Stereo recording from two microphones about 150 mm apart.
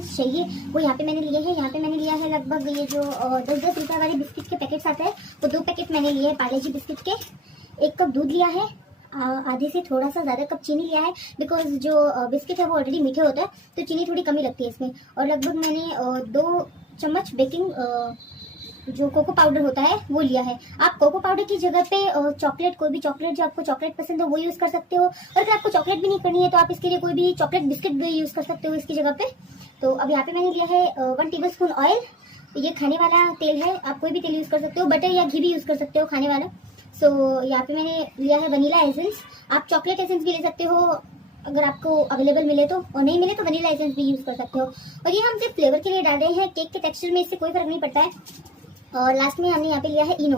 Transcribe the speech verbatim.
चाहिए वो यहाँ पे मैंने लिए हैं। यहाँ पे मैंने लिया है लगभग ये जो दस दस रुपये वाले बिस्किट के पैकेट्स आते हैं वो दो पैकेट मैंने लिए हैं पार्ले जी बिस्किट के। एक कप दूध लिया है, आधे से थोड़ा सा ज़्यादा कप चीनी लिया है बिकॉज जो बिस्किट है वो ऑलरेडी मीठे होता है तो चीनी थोड़ी कमी लगती है इसमें। और लगभग मैंने दो चम्मच बेकिंग जो कोको पाउडर होता है वो लिया है। आप कोको पाउडर की जगह पे चॉकलेट, कोई भी चॉकलेट जो आपको चॉकलेट पसंद हो वो यूज़ कर सकते हो। और अगर आपको चॉकलेट भी नहीं करनी है तो आप इसके लिए कोई भी चॉकलेट बिस्किट भी यूज़ कर सकते हो इसकी जगह पे। तो अब यहाँ पे मैंने लिया है वन टेबल स्पून ऑयल, ये खाने वाला तेल है, आप कोई भी तेल यूज़ कर सकते हो, बटर या घी भी यूज़ कर सकते हो खाने वाला। सो so, यहाँ पे मैंने लिया है वनीला एसेंस, आप चॉकलेट एसेंस भी ले सकते हो अगर आपको अवेलेबल मिले तो, और नहीं मिले तो वनीला एसेंस भी यूज़ कर सकते हो। और ये हम सिर्फ फ्लेवर के लिए डाल रहे हैं, केक के टेक्सचर में इससे कोई फर्क नहीं पड़ता है। और लास्ट में हमने यहाँ पे लिया है इनो।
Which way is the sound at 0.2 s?
30° right (ahead or behind).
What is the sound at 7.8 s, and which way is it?
A child's voice, 35° right (ahead or behind).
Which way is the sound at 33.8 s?
30° right (ahead or behind).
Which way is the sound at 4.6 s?
30° right (ahead or behind).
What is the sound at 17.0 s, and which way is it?
A woman's voice, 30° right (ahead or behind).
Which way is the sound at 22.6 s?
25° right (ahead or behind).